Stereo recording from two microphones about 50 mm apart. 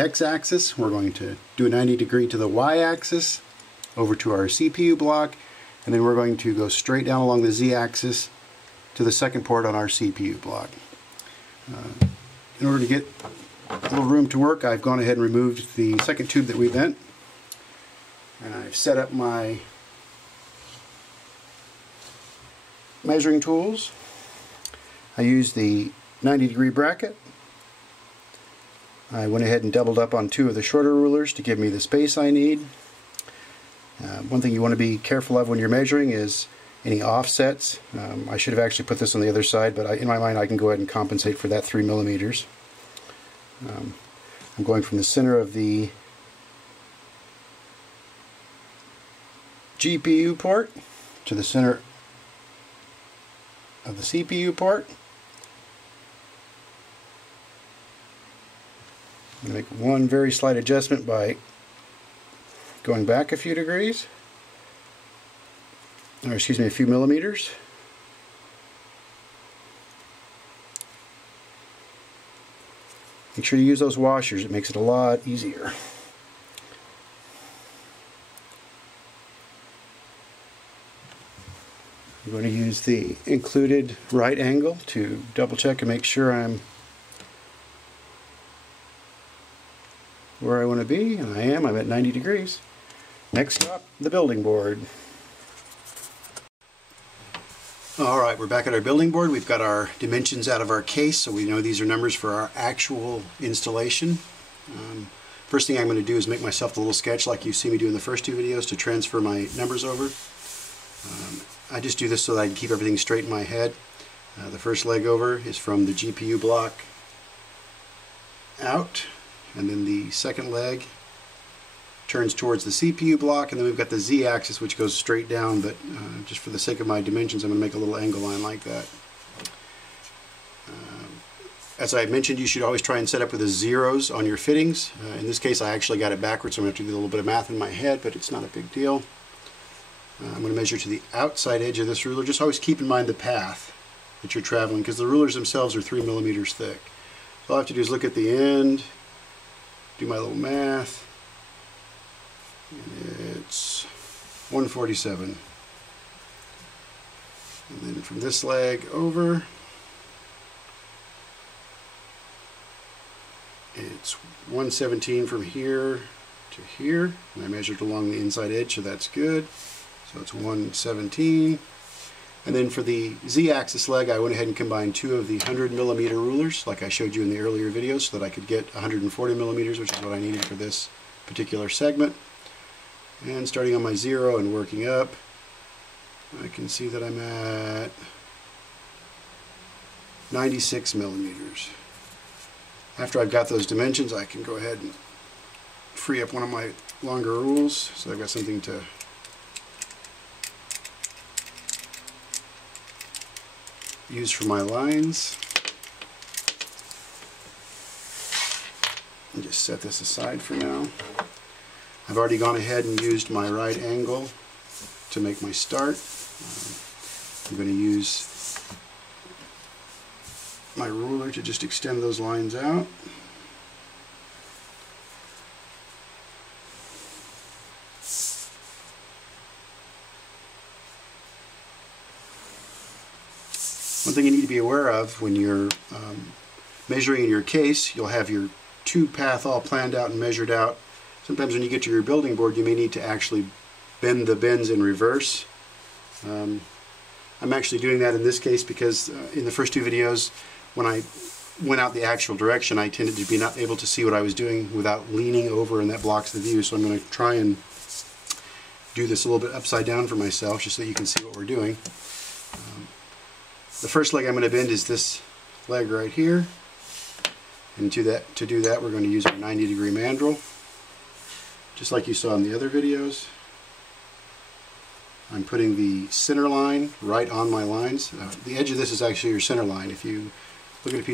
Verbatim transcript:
X-axis, we're going to do a ninety degree to the Y-axis over to our C P U block, and then we're going to go straight down along the Z-axis to the second port on our C P U block. Uh, in order to get a little room to work, I've gone ahead and removed the second tube that we bent, and I've set up my measuring tools. I used the ninety degree bracket. I went ahead and doubled up on two of the shorter rulers to give me the space I need. Uh, one thing you want to be careful of when you're measuring is any offsets. Um, I should have actually put this on the other side, but I, in my mind I can go ahead and compensate for that three millimeters. Um, I'm going from the center of the G P U port to the center of the C P U port. I'm going to make one very slight adjustment by going back a few degrees, or excuse me, a few millimeters. Make sure you use those washers, it makes it a lot easier. I'm going to use the included right angle to double check and make sure I'm where I want to be, and I am. I'm at ninety degrees. Next up, the building board. Alright, we're back at our building board. We've got our dimensions out of our case, so we know these are numbers for our actual installation. Um, first thing I'm going to do is make myself a little sketch like you see me do in the first two videos to transfer my numbers over. Um, I just do this so that I can keep everything straight in my head. Uh, the first leg over is from the G P U block out, and then the second leg turns towards the C P U block, and then we've got the Z-axis which goes straight down, but uh, just for the sake of my dimensions I'm going to make a little angle line like that. Uh, as I mentioned, you should always try and set up with the zeros on your fittings. Uh, in this case I actually got it backwards, so I'm going to have to do a little bit of math in my head, but it's not a big deal. Uh, I'm going to measure to the outside edge of this ruler. Just always keep in mind the path that you're traveling, because the rulers themselves are three millimeters thick. So all I have to do is look at the end, do my little math, and it's one forty-seven. And then from this leg over, it's one seventeen from here to here, and I measured along the inside edge, so that's good. So it's one seventeen. And then for the Z-axis leg, I went ahead and combined two of the one hundred millimeter rulers, like I showed you in the earlier videos, so that I could get one hundred forty millimeters, which is what I needed for this particular segment. And starting on my zero and working up, I can see that I'm at ninety-six millimeters. After I've got those dimensions, I can go ahead and free up one of my longer rules, so I've got something to use for my lines. And just set this aside for now. I've already gone ahead and used my right angle to make my start. Um, I'm going to use my ruler to just extend those lines out. One thing you need to be aware of when you're um, measuring in your case, you'll have your tube path all planned out and measured out. Sometimes when you get to your building board, you may need to actually bend the bends in reverse. Um, I'm actually doing that in this case because uh, in the first two videos, when I went out the actual direction, I tended to be not able to see what I was doing without leaning over, and that blocks the view. So I'm going to try and do this a little bit upside down for myself, just so you can see what we're doing. Um, The first leg I'm going to bend is this leg right here, and to that to do that we're going to use our ninety degree mandrel, just like you saw in the other videos. I'm putting the center line right on my lines. Uh, the edge of this is actually your center line. If you look at a piece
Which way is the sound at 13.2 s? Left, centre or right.
Centre.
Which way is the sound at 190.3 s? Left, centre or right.
Centre.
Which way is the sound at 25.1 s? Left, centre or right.
Left.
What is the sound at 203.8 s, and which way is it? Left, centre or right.
Speech, centre.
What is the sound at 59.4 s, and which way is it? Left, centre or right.
Speech, left.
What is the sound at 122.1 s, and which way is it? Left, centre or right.
Speech, centre.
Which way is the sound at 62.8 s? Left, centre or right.
Left.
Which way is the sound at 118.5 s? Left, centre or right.
Centre.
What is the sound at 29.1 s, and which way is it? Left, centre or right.
Speech, left.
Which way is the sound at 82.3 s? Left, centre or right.
Left.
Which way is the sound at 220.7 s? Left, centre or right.
Centre.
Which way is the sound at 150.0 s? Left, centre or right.
Centre.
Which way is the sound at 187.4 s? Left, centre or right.
Centre.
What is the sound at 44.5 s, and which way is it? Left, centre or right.
Speech, left.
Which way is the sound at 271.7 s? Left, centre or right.
Centre.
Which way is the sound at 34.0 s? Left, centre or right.
Left.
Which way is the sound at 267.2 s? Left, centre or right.
Centre.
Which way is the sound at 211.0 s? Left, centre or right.
Left.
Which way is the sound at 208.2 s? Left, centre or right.
Centre.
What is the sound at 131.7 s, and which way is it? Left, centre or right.
Speech, centre.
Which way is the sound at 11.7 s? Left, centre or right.
Left.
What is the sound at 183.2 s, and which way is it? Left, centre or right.
Speech, centre.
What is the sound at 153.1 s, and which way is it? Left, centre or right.
Vehicle, centre.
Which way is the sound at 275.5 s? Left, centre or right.
Centre.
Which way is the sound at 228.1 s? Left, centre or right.
Centre.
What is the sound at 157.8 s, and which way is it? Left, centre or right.
Speech, centre.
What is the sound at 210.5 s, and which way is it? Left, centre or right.
Speech, centre.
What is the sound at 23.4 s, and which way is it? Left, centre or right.
Speech, left.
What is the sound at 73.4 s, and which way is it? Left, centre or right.
Speech, left.